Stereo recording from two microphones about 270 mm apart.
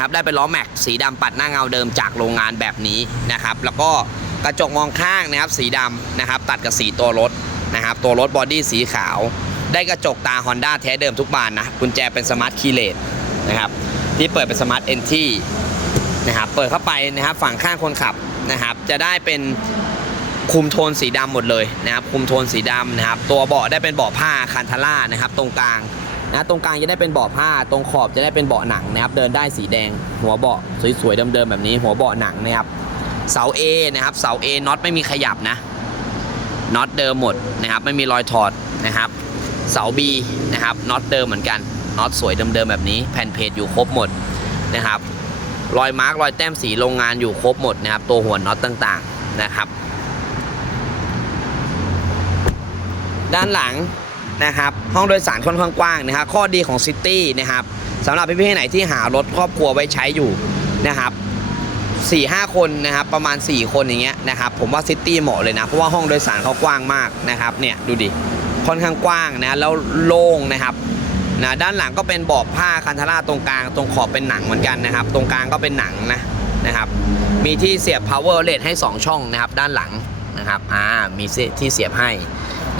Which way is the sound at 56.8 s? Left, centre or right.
Centre.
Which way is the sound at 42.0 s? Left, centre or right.
Centre.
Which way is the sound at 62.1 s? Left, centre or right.
Centre.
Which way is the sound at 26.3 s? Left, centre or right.
Centre.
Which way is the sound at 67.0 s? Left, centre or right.
Centre.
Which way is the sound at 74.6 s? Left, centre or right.
Centre.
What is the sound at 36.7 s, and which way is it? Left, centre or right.
Speech, centre.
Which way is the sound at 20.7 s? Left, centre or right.
Centre.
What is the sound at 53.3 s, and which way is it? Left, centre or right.
Speech, centre.